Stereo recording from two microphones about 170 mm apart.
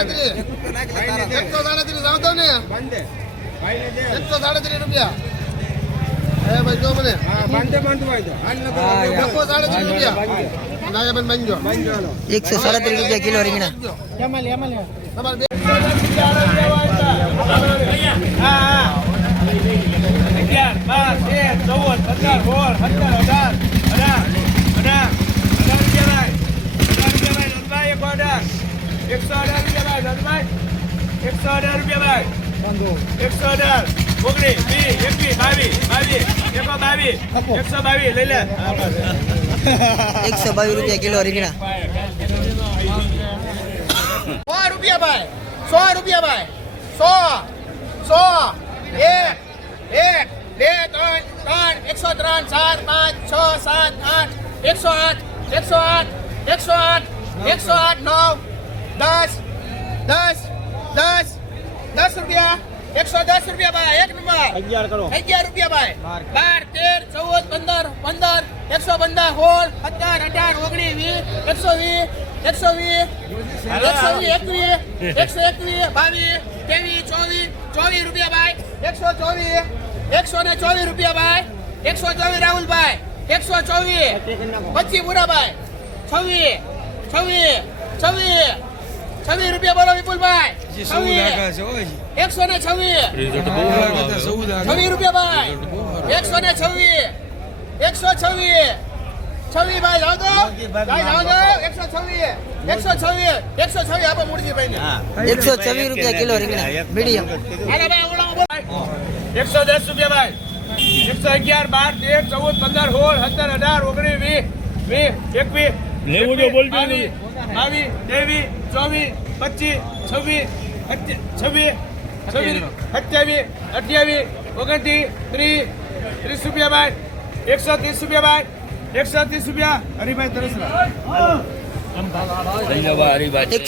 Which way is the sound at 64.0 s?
50° left (ahead or behind).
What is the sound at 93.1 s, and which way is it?
Speech, 70° left (ahead or behind).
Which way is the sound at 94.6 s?
35° left (ahead or behind).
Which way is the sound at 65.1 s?
45° left (ahead or behind).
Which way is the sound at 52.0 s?
30° left (ahead or behind).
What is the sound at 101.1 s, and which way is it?
Speech, 65° left (ahead or behind).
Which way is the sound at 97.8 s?
30° left (ahead or behind).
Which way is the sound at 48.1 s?
35° left (ahead or behind).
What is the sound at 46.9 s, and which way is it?
A man's voice, 30° left (ahead or behind).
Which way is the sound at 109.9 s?
35° left (ahead or behind).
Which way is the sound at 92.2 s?
30° left (ahead or behind).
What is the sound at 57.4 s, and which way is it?
A man's voice, 30° left (ahead or behind).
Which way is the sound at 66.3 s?
70° left (ahead or behind).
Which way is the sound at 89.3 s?
30° left (ahead or behind).